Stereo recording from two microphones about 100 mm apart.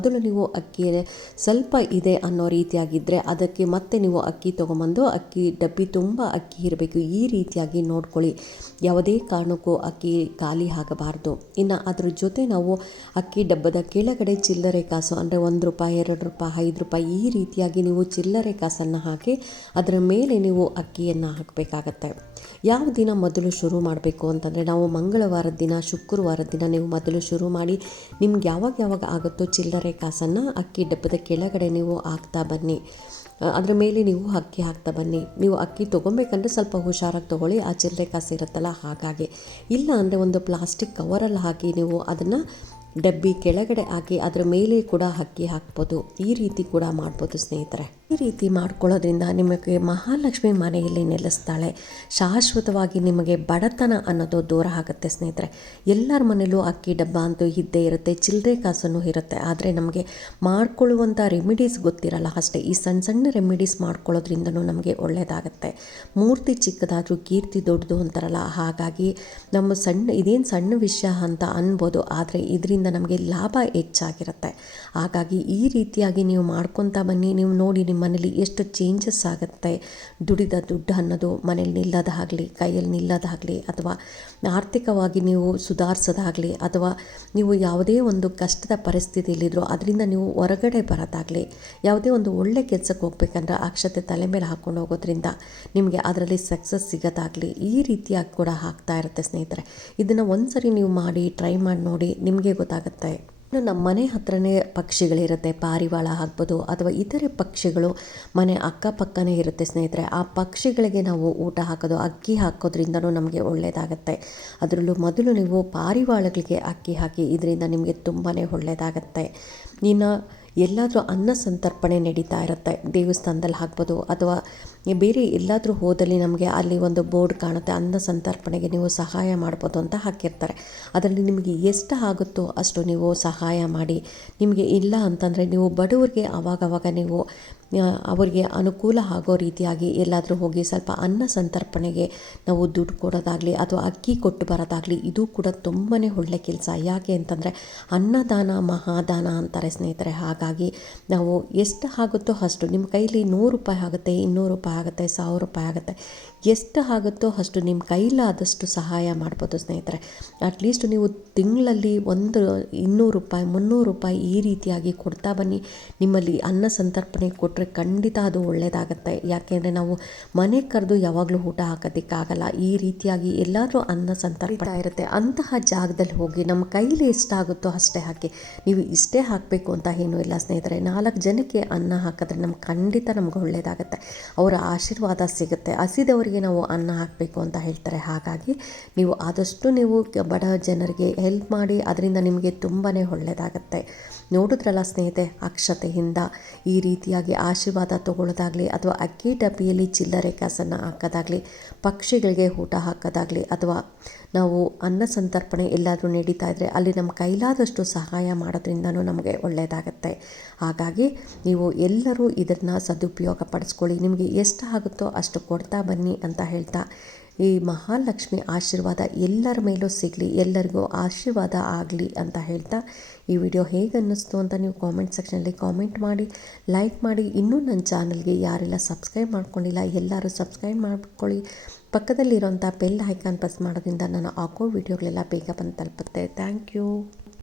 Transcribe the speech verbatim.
ಮೊದಲು ನೀವು ಅಕ್ಕಿ ಸ್ವಲ್ಪ ಇದೆ ಅನ್ನೋ ರೀತಿಯಾಗಿದ್ದರೆ ಅದಕ್ಕೆ ಮತ್ತೆ ನೀವು ಅಕ್ಕಿ ತೊಗೊಂಬಂದು ಅಕ್ಕಿ ಡಬ್ಬಿ ತುಂಬ ಅಕ್ಕಿ ಇರಬೇಕು. ಈ ರೀತಿಯಾಗಿ ನೋಡ್ಕೊಳ್ಳಿ, ಯಾವುದೇ ಕಾರಣಕ್ಕೂ ಅಕ್ಕಿ ಖಾಲಿ ಆಗಬಾರ್ದು. ಇನ್ನು ಅದ್ರ ಜೊತೆ ನಾವು ಅಕ್ಕಿ ಡಬ್ಬದ ಕೆಳಗಡೆ ಚಿಲ್ಲರೆ ಕಾಸು ಅಂದರೆ ಒಂದು ರೂಪಾಯಿ ಎರಡು ರೂಪಾಯಿ ಐದು ರೂಪಾಯಿ ಈ ರೀತಿಯಾಗಿ ನೀವು ಚಿಲ್ಲರೆ ಕಾಸನ್ನು ಹಾಕಿ ಅದರ ಮೇಲೆ ನೀವು ಅಕ್ಕಿಯನ್ನು ಹಾಕಬೇಕಾಗತ್ತೆ. ಯಾವ ದಿನ ಮೊದಲು ಶುರು ಮಾಡಬೇಕು ಅಂತಂದರೆ ನಾವು ಮಂಗಳವಾರದ ದಿನ ಶುಕ್ರವಾರದ ದಿನ ನೀವು ಮೊದಲು ಶುರು ಮಾಡಿ ನಿಮ್ಗೆ ಯಾವಾಗ ಯಾವಾಗ ಆಗುತ್ತೋ ಚಿಲ್ಲರೆ ಕಾಸನ್ನು ಅಕ್ಕಿ ಡಬ್ಬದ ಕೆಳಗಡೆ ನೀವು ಹಾಕ್ತಾ ಬನ್ನಿ. ಅದರ ಮೇಲೆ ನೀವು ಅಕ್ಕಿ ಹಾಕ್ತಾ ಬನ್ನಿ. ನೀವು ಅಕ್ಕಿ ತೊಗೊಬೇಕಂದ್ರೆ ಸ್ವಲ್ಪ ಹುಷಾರಾಗಿ ತೊಗೊಳ್ಳಿ, ಆ ಚಿಲ್ಲರೆ ಕಾಸು ಇರುತ್ತಲ್ಲ ಹಾಗಾಗಿ. ಇಲ್ಲ ಅಂದರೆ ಒಂದು ಪ್ಲಾಸ್ಟಿಕ್ ಕವರಲ್ಲಿ ಹಾಕಿ ನೀವು ಅದನ್ನು ಡಬ್ಬಿ ಕೆಳಗಡೆ ಹಾಕಿ ಅದರ ಮೇಲೆ ಕೂಡ ಅಕ್ಕಿ ಹಾಕ್ಬೋದು. ಈ ರೀತಿ ಕೂಡ ಮಾಡ್ಬೋದು ಸ್ನೇಹಿತರೆ. ಈ ರೀತಿ ಮಾಡ್ಕೊಳ್ಳೋದ್ರಿಂದ ನಿಮಗೆ ಮಹಾಲಕ್ಷ್ಮಿ ಮನೆಯಲ್ಲಿ ನೆಲೆಸ್ತಾಳೆ. ಶಾಶ್ವತವಾಗಿ ನಿಮಗೆ ಬಡತನ ಅನ್ನೋದು ದೂರ ಆಗುತ್ತೆ ಸ್ನೇಹಿತರೆ. ಎಲ್ಲರ ಮನೆಯಲ್ಲೂ ಅಕ್ಕಿ ಡಬ್ಬ ಅಂತೂ ಇದ್ದೇ ಇರುತ್ತೆ, ಚಿಲ್ಲರೆ ಕಾಸನ್ನು ಇರುತ್ತೆ. ಆದರೆ ನಮಗೆ ಮಾಡ್ಕೊಳ್ಳುವಂಥ ರೆಮಿಡೀಸ್ ಗೊತ್ತಿರಲ್ಲ ಅಷ್ಟೇ. ಈ ಸಣ್ಣ ಸಣ್ಣ ರೆಮಿಡೀಸ್ ಮಾಡ್ಕೊಳ್ಳೋದ್ರಿಂದನೂ ನಮಗೆ ಒಳ್ಳೆಯದಾಗುತ್ತೆ. ಮೂರ್ತಿ ಚಿಕ್ಕದಾದರೂ ಕೀರ್ತಿ ದೊಡ್ಡದು ಅಂತಾರಲ್ಲ, ಹಾಗಾಗಿ ನಮ್ಮ ಸಣ್ಣ ಇದೇನು ಸಣ್ಣ ವಿಷಯ ಅಂತ ಅನ್ಬೋದು, ಆದರೆ ಇದರಿಂದ ನಮಗೆ ಲಾಭ ಹೆಚ್ಚಾಗಿರುತ್ತೆ. ಹಾಗಾಗಿ ಈ ರೀತಿಯಾಗಿ ನೀವು ಮಾಡ್ಕೊತಾ ಬನ್ನಿ. ನೀವು ನೋಡಿ ನಿಮ್ಮ ಮನೇಲಿ ಎಷ್ಟು ಚೇಂಜಸ್ ಆಗುತ್ತೆ. ದುಡಿದ ದುಡ್ಡು ಅನ್ನೋದು ಮನೇಲಿ ನಿಲ್ಲೋದಾಗಲಿ, ಕೈಯಲ್ಲಿ ನಿಲ್ಲೋದಾಗಲಿ, ಅಥವಾ ಆರ್ಥಿಕವಾಗಿ ನೀವು ಸುಧಾರಿಸೋದಾಗಲಿ, ಅಥವಾ ನೀವು ಯಾವುದೇ ಒಂದು ಕಷ್ಟದ ಪರಿಸ್ಥಿತಿಯಲ್ಲಿದ್ದರೂ ಅದರಿಂದ ನೀವು ಹೊರಗಡೆ ಬರೋದಾಗಲಿ, ಯಾವುದೇ ಒಂದು ಒಳ್ಳೆ ಕೆಲಸಕ್ಕೆ ಹೋಗ್ಬೇಕಂದ್ರೆ ಅಕ್ಷತೆ ತಲೆ ಮೇಲೆ ಹಾಕ್ಕೊಂಡು ಹೋಗೋದ್ರಿಂದ ನಿಮಗೆ ಅದರಲ್ಲಿ ಸಕ್ಸಸ್ ಸಿಗೋದಾಗಲಿ ಈ ರೀತಿಯಾಗಿ ಕೂಡ ಆಗ್ತಾ ಇರುತ್ತೆ ಸ್ನೇಹಿತರೆ. ಇದನ್ನು ಒಂದ್ಸರಿ ನೀವು ಮಾಡಿ ಟ್ರೈ ಮಾಡಿ ನೋಡಿ, ನಿಮಗೆ ಗೊತ್ತಾಗುತ್ತೆ. ಇನ್ನು ನಮ್ಮ ಮನೆ ಹತ್ರನೇ ಪಕ್ಷಿಗಳಿರುತ್ತೆ, ಪಾರಿವಾಳ ಆಗ್ಬೋದು ಅಥವಾ ಇತರೆ ಪಕ್ಷಿಗಳು ಮನೆ ಅಕ್ಕಪಕ್ಕನೇ ಇರುತ್ತೆ ಸ್ನೇಹಿತರೆ. ಆ ಪಕ್ಷಿಗಳಿಗೆ ನಾವು ಊಟ ಹಾಕೋದು ಅಕ್ಕಿ ಹಾಕೋದ್ರಿಂದನೂ ನಮಗೆ ಒಳ್ಳೆಯದಾಗತ್ತೆ. ಅದರಲ್ಲೂ ಮೊದಲು ನೀವು ಪಾರಿವಾಳಗಳಿಗೆ ಅಕ್ಕಿ ಹಾಕಿ, ಇದರಿಂದ ನಿಮಗೆ ತುಂಬಾ ಒಳ್ಳೆಯದಾಗತ್ತೆ. ಇನ್ನು ಎಲ್ಲಾದರೂ ಅನ್ನ ಸಂತರ್ಪಣೆ ನಡೀತಾ ಇರುತ್ತೆ, ದೇವಸ್ಥಾನದಲ್ಲಿ ಹಾಕ್ಬೋದು ಅಥವಾ ಬೇರೆ ಎಲ್ಲಾದರೂ ಹೋದಲ್ಲಿ ನಮಗೆ ಅಲ್ಲಿ ಒಂದು ಬೋರ್ಡ್ ಕಾಣುತ್ತೆ, ಅನ್ನ ಸಂತರ್ಪಣೆಗೆ ನೀವು ಸಹಾಯ ಮಾಡ್ಬೋದು ಅಂತ ಹಾಕಿರ್ತಾರೆ. ಅದರಲ್ಲಿ ನಿಮಗೆ ಎಷ್ಟು ಆಗುತ್ತೋ ಅಷ್ಟು ನೀವು ಸಹಾಯ ಮಾಡಿ. ನಿಮಗೆ ಇಲ್ಲ ಅಂತಂದರೆ ನೀವು ಬಡವರಿಗೆ ಆವಾಗವಾಗ ನೀವು ಅವರಿಗೆ ಅನುಕೂಲ ಆಗೋ ರೀತಿಯಾಗಿ ಎಲ್ಲಾದರೂ ಹೋಗಿ ಸ್ವಲ್ಪ ಅನ್ನ ಸಂತರ್ಪಣೆಗೆ ನಾವು ದುಡ್ಡು ಕೊಡೋದಾಗಲಿ ಅಥವಾ ಅಕ್ಕಿ ಕೊಟ್ಟು ಬರೋದಾಗಲಿ, ಇದು ಕೂಡ ತುಂಬಾ ಒಳ್ಳೆ ಕೆಲಸ. ಯಾಕೆ ಅಂತಂದರೆ ಅನ್ನದಾನ ಮಹಾದಾನ ಅಂತಾರೆ ಸ್ನೇಹಿತರೆ. ಹಾಗಾಗಿ ನಾವು ಎಷ್ಟು ಆಗುತ್ತೋ ಅಷ್ಟು, ನಿಮ್ಮ ಕೈಲಿ ನೂರು ರೂಪಾಯಿ ಆಗುತ್ತೆ, ಇನ್ನೂರು ರೂಪಾಯಿ ಆಗುತ್ತೆ, ಸಾವಿರ ರೂಪಾಯಿ ಆಗುತ್ತೆ, ಎಷ್ಟು ಆಗುತ್ತೋ ಅಷ್ಟು ನಿಮ್ಮ ಕೈಲಾದಷ್ಟು ಸಹಾಯ ಮಾಡ್ಬೋದು ಸ್ನೇಹಿತರೆ. ಅಟ್ಲೀಸ್ಟ್ ನೀವು ತಿಂಗಳಲ್ಲಿ ಒಂದು ಇನ್ನೂರು ರೂಪಾಯಿ ಮುನ್ನೂರು ರೂಪಾಯಿ ಈ ರೀತಿಯಾಗಿ ಕೊಡ್ತಾ ಬನ್ನಿ. ನಿಮ್ಮಲ್ಲಿ ಅನ್ನ ಸಂತರ್ಪಣೆ ಕೊಟ್ಟರೆ ಖಂಡಿತ ಅದು ಒಳ್ಳೆಯದಾಗತ್ತೆ. ಯಾಕೆಂದರೆ ನಾವು ಮನೆ ಕರೆದು ಯಾವಾಗಲೂ ಊಟ ಹಾಕೋದಕ್ಕಾಗಲ್ಲ. ಈ ರೀತಿಯಾಗಿ ಎಲ್ಲಾದರೂ ಅನ್ನ ಸಂತರ್ಪಣೆ ಇರುತ್ತೆ, ಅಂತಹ ಜಾಗದಲ್ಲಿ ಹೋಗಿ ನಮ್ಮ ಕೈಲಿ ಎಷ್ಟಾಗುತ್ತೋ ಅಷ್ಟೇ ಹಾಕಿ. ನೀವು ಇಷ್ಟೇ ಹಾಕಬೇಕು ಅಂತ ಏನೂ ಇಲ್ಲ ಸ್ನೇಹಿತರೆ. ನಾಲ್ಕು ಜನಕ್ಕೆ ಅನ್ನ ಹಾಕಿದ್ರೆ ನಮ್ಗೆ ಖಂಡಿತ ನಮ್ಗೆ ಒಳ್ಳೆಯದಾಗತ್ತೆ, ಅವರ ಆಶೀರ್ವಾದ ಸಿಗುತ್ತೆ. ಹಸಿದವರಿಗೆ ನಾವು ಅನ್ನ ಹಾಕಬೇಕು ಅಂತ ಹೇಳ್ತಾರೆ. ಹಾಗಾಗಿ ನೀವು ಆದಷ್ಟು ನೀವು ಬಡ ಜನರಿಗೆ ಹೆಲ್ಪ್ ಮಾಡಿ, ಅದರಿಂದ ನಿಮಗೆ ತುಂಬಾ ಒಳ್ಳೆಯದಾಗತ್ತೆ. ನೋಡಿದ್ರಲ್ಲ ಸ್ನೇಹಿತೆ, ಅಕ್ಷತೆಯಿಂದ ಈ ರೀತಿಯಾಗಿ ಆಶೀರ್ವಾದ ತಗೊಳ್ಳೋದಾಗಲಿ ಅಥವಾ ಅಕ್ಕಿ ಡಬ್ಬಿಯಲ್ಲಿ ಚಿಲ್ಲರೆ ಕಾಸನ್ನು ಹಾಕೋದಾಗಲಿ, ಪಕ್ಷಿಗಳಿಗೆ ಊಟ ಹಾಕೋದಾಗಲಿ, ಅಥವಾ ನಾವು ಅನ್ನ ಸಂತರ್ಪಣೆ ಎಲ್ಲಾದರೂ ನಡೀತಾ ಇದ್ದರೆ ಅಲ್ಲಿ ನಮ್ಮ ಕೈಲಾದಷ್ಟು ಸಹಾಯ ಮಾಡೋದ್ರಿಂದನೂ ನಮಗೆ ಒಳ್ಳೆಯದಾಗತ್ತೆ. ಹಾಗಾಗಿ ನೀವು ಎಲ್ಲರೂ ಇದನ್ನು ಸದುಪಯೋಗ ಪಡಿಸ್ಕೊಳ್ಳಿ. ನಿಮಗೆ ಎಷ್ಟು ಆಗುತ್ತೋ ಅಷ್ಟು ಕೊಡ್ತಾ ಬನ್ನಿ ಅಂತ ಹೇಳ್ತಾ, ಈ ಮಹಾಲಕ್ಷ್ಮಿ ಆಶೀರ್ವಾದ ಎಲ್ಲರ ಮೇಲೂ ಸಿಗಲಿ, ಎಲ್ಲರಿಗೂ ಆಶೀರ್ವಾದ ಆಗಲಿ ಅಂತ ಹೇಳ್ತಾ, ಈ ವಿಡಿಯೋ ಹೇಗೆ ಅನ್ನಿಸ್ತು ಅಂತ ನೀವು ಕಾಮೆಂಟ್ ಸೆಕ್ಷನಲ್ಲಿ ಕಾಮೆಂಟ್ ಮಾಡಿ, ಲೈಕ್ ಮಾಡಿ. ಇನ್ನೂ ನನ್ನ ಚಾನಲ್ಗೆ ಯಾರೆಲ್ಲ ಸಬ್ಸ್ಕ್ರೈಬ್ ಮಾಡ್ಕೊಂಡಿಲ್ಲ ಎಲ್ಲರೂ ಸಬ್ಸ್ಕ್ರೈಬ್ ಮಾಡ್ಕೊಳ್ಳಿ. ಪಕ್ಕದಲ್ಲಿರೋಂಥ ಬೆಲ್ ಐಕಾನ್ ಪ್ರೆಸ್ ಮಾಡೋದ್ರಿಂದ ನಾನು ಹಾಕೋ ವಿಡಿಯೋಗಳೆಲ್ಲ ಬೇಗ ಬಂದು ತಲುಪುತ್ತೆ. Thank you.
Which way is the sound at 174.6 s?
40° left (ahead or behind).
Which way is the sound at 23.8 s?
60° left (ahead or behind).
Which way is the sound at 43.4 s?
55° left (ahead or behind).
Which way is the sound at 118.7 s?
50° left (ahead or behind).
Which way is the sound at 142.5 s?
60° left (ahead or behind).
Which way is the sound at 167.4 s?
45° left (ahead or behind).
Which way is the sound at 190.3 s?
35° left (ahead or behind).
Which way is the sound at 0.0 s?
50° left (ahead or behind).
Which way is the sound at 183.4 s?
35° left (ahead or behind).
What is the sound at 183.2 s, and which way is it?
A woman's voice, 20° left (ahead or behind).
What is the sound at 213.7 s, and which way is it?
Speech, 35° left (ahead or behind).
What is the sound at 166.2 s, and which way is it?
Speech, 60° left (ahead or behind).